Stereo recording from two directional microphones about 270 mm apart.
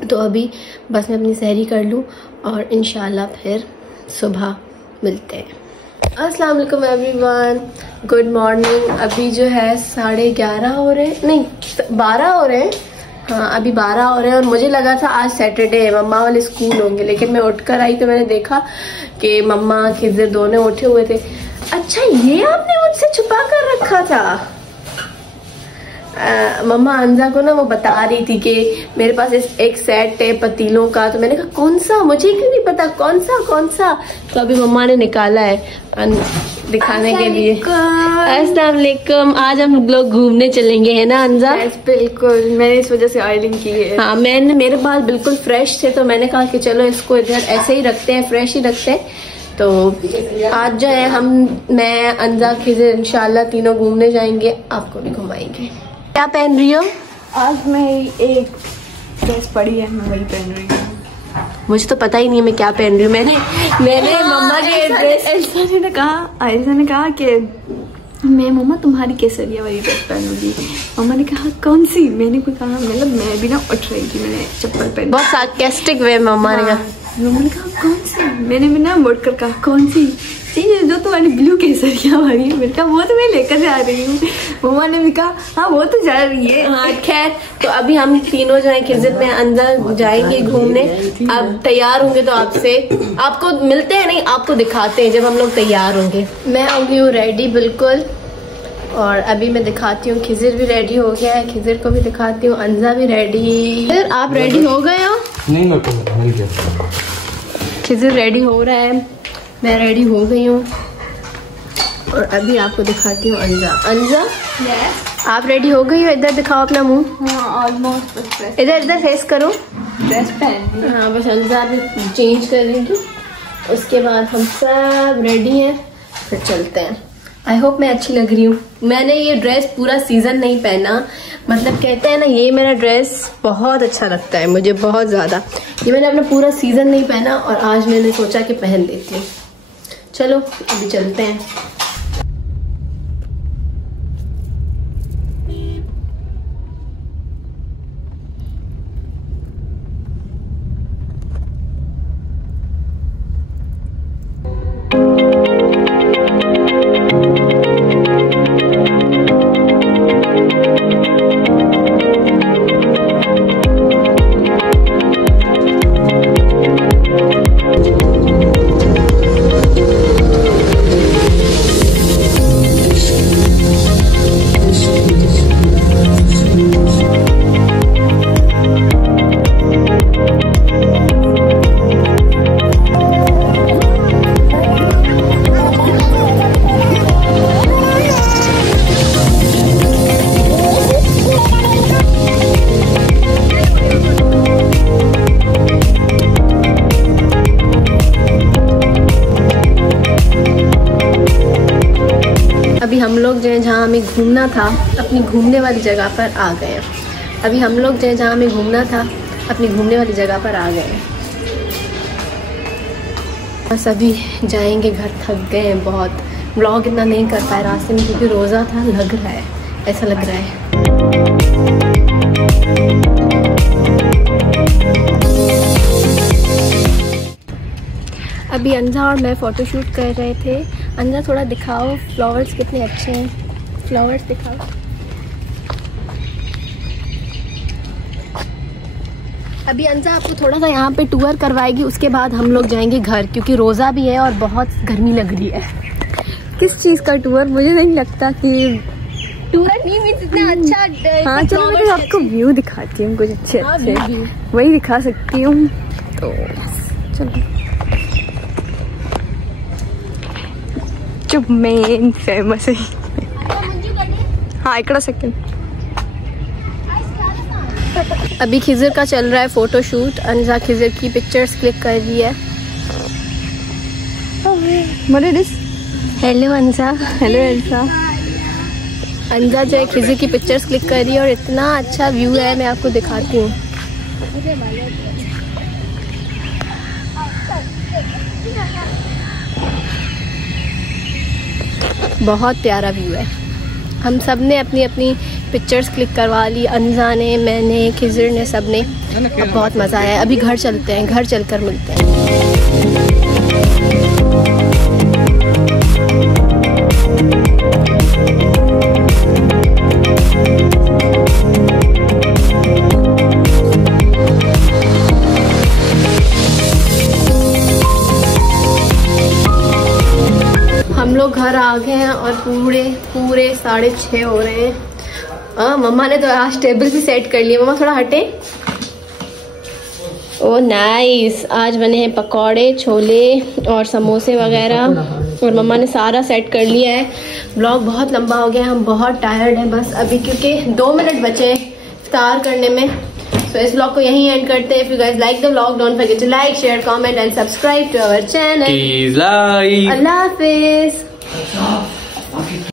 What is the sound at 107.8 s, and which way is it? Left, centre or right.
Speech, centre.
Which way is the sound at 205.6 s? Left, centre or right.
Centre.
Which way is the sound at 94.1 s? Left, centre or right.
Centre.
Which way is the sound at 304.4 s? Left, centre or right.
Centre.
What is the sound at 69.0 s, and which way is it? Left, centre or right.
A woman's voice, centre.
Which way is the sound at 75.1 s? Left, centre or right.
Centre.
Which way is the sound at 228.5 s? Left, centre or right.
Centre.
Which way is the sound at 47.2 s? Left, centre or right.
Centre.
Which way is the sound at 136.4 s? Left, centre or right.
Centre.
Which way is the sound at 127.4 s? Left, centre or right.
Centre.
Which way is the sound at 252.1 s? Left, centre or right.
Centre.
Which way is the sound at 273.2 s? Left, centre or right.
Left.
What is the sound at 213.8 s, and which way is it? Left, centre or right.
A woman's voice, centre.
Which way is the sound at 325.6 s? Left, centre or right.
Centre.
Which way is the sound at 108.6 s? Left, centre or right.
Centre.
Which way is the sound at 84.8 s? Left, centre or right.
Centre.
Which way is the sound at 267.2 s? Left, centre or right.
Left.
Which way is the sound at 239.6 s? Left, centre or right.
Left.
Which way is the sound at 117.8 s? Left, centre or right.
Centre.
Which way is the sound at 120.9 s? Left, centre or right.
Right.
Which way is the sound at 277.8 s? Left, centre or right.
Left.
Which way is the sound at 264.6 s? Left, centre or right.
Centre.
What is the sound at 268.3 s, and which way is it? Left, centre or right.
Speech, centre.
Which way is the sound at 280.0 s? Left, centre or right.
Centre.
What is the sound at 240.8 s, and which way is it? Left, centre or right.
Speech, centre.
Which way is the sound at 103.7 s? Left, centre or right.
Centre.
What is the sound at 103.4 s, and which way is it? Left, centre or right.
Speech, centre.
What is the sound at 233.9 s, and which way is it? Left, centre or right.
Speech, right.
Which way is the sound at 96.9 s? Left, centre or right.
Centre.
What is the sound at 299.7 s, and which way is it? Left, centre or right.
Speech, centre.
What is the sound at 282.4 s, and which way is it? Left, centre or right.
Speech, centre.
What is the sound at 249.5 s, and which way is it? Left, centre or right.
A woman's voice, right.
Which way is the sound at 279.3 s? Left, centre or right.
Right.